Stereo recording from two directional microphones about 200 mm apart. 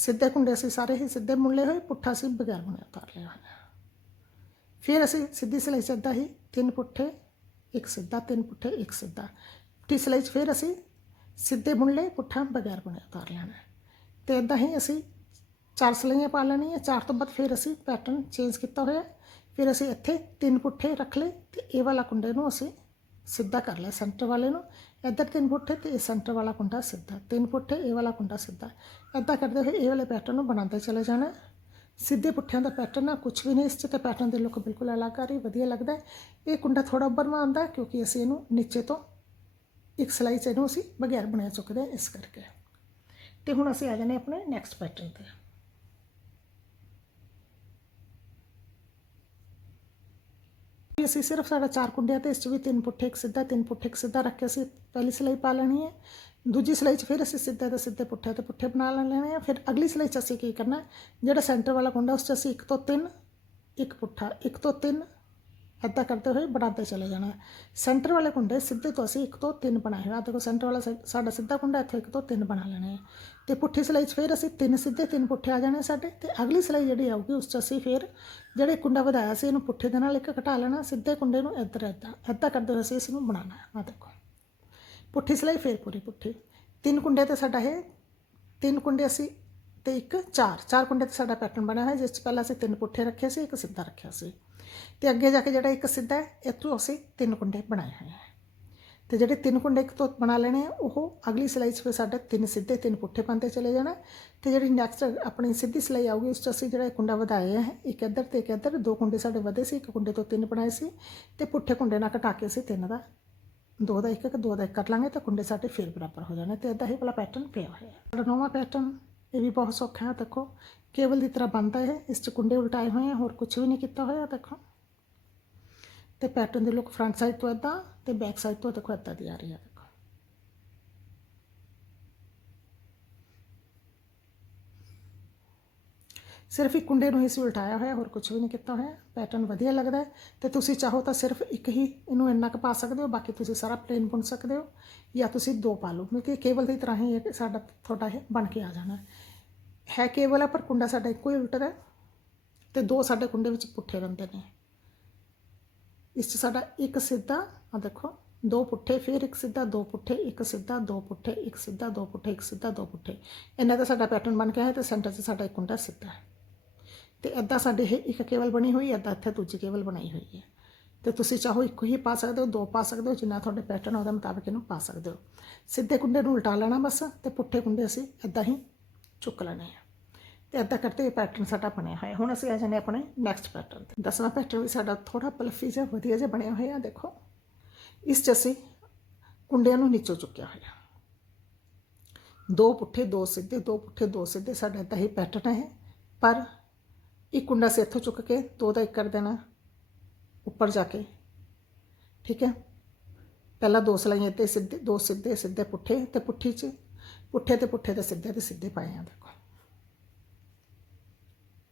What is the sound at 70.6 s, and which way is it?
Speech, 15° left (ahead or behind).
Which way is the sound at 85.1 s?
15° left (ahead or behind).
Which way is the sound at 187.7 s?
15° left (ahead or behind).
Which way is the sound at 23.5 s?
15° left (ahead or behind).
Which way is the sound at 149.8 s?
15° left (ahead or behind).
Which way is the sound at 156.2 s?
20° left (ahead or behind).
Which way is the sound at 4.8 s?
15° left (ahead or behind).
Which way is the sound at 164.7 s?
20° left (ahead or behind).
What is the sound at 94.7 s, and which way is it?
A woman's voice, 15° left (ahead or behind).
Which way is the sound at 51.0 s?
20° left (ahead or behind).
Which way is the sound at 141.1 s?
15° left (ahead or behind).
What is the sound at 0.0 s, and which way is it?
Speech, 15° left (ahead or behind).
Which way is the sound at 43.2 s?
Centre (ahead or behind).